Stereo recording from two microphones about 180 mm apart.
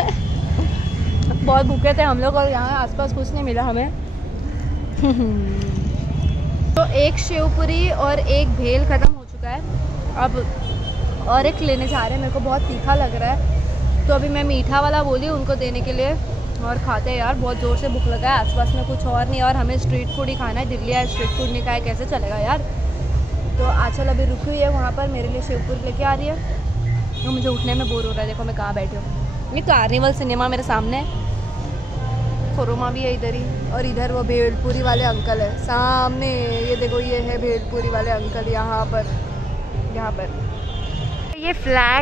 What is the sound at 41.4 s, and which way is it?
A woman's voice, 10° right (ahead or behind).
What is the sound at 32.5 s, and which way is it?
Speech, centre (ahead or behind).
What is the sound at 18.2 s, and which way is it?
Speech, 5° left (ahead or behind).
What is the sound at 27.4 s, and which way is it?
Speech, 5° right (ahead or behind).